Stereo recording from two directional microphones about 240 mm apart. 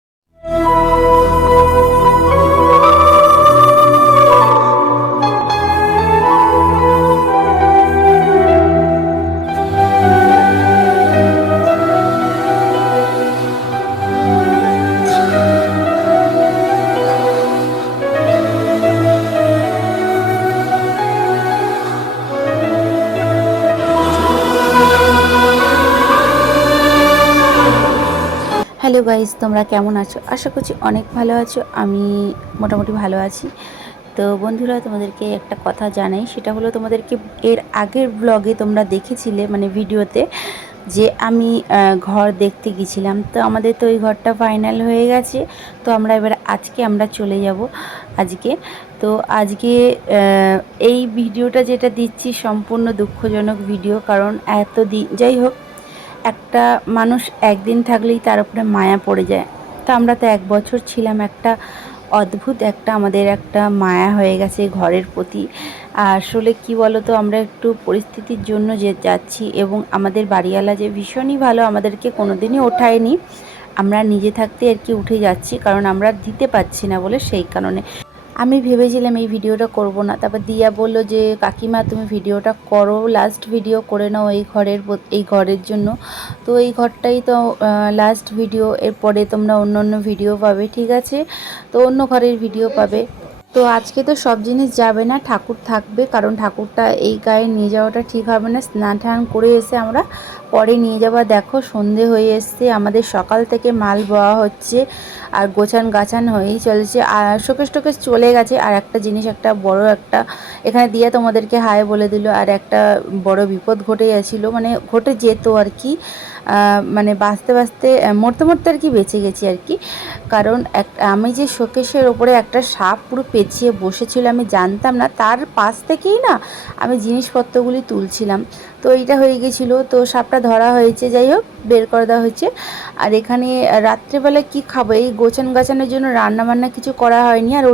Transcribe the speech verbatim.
hello guys তোমরা কেমন আছো আশা করছি অনেক ভালো আছো আমি মোটামুটি ভালো আছি তো বন্ধুরা তোমাদেরকে একটা কথা জানাই সেটা হলো তোমাদেরকে এর আগের ব্লগে তোমরা দেখেছিলে মানে ভিডিওতে যে আমি ঘর দেখতে গিয়েছিলাম তো আমাদের তো ওই ঘরটা ফাইনাল হয়ে গেছে তো আমরা এবার আজকে আমরা চলে যাব আজকে তো আজকে এই ভিডিওটা যেটা দিচ্ছি সম্পূর্ণ দুঃখজনক ভিডিও কারণ এত দিন যাই হোক একটা মানুষ একদিন থাকলেই তার উপরে মায়া পড়ে যায় তো আমরা তো এক বছর ছিলাম একটা অদ্ভুত একটা আমাদের একটা মায়া হয়ে গেছে ঘরের প্রতি আসলে কি বলো তো আমরা একটু পরিস্থিতির জন্য যে যাচ্ছি এবং আমাদের বাড়িওয়ালা যে ভীষণই ভালো আমাদেরকে কোনোদিনই ওঠায়নি আমরা নিজে থাকতে আর কি উঠে যাচ্ছি কারণ আমরা দিতে পারছি না বলে সেই কারণে আমি ভেবেছিলাম এই ভিডিওটা করব না তারপর দিয়া বলল যে কাকিমা তুমি ভিডিওটা করো লাস্ট ভিডিও করে নাও এই ঘরের এই ঘরের জন্য তো এই ঘরটাই তো লাস্ট ভিডিও এরপরে তোমরা অন্য অন্য ভিডিও পাবে ঠিক আছে তো অন্য ঘরের ভিডিও পাবে তো আজকে তো সব জিনিস যাবে না ঠাকুর থাকবে কারণ ঠাকুরটা এই গায়ে নিয়ে যাওয়াটা ঠিক হবে না স্নান টান করে এসে আমরা পরে নিয়ে যাওয়া দেখো সন্ধে হয়ে এসছে আমাদের সকাল থেকে মাল বওয়া হচ্ছে আর গোছান গাছান হয়েই চলছে আর শোকেস টোকেস চলে গেছে আর একটা জিনিস একটা বড় একটা এখানে দিয়ে তোমাদেরকে হাই বলে দিল আর একটা বড় বিপদ ঘটে গেছিলো মানে ঘটে যেত আর কি মানে বাঁচতে বাঁচতে মরতে মরতে আর কি বেঁচে গেছি আর কি কারণ এক আমি যে শোকেসের ওপরে একটা সাপ পুরো পেঁচিয়ে বসেছিল আমি জানতাম না তার পাশ থেকেই না আমি জিনিসপত্রগুলি তুলছিলাম তো এইটা হয়ে গেছিলো তো সাপটা ধরা হয়েছে যাই হোক বের করে দেওয়া হয়েছে আর এখানে রাত্রেবেলা কি খাবো এই গোছান গাছানোর জন্য রান্না বান্না কিছু করা হয়নি আর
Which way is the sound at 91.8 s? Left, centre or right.
Centre.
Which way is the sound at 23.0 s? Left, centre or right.
Centre.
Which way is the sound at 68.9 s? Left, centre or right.
Centre.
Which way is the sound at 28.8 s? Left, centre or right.
Centre.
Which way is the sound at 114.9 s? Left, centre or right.
Centre.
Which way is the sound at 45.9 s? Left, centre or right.
Centre.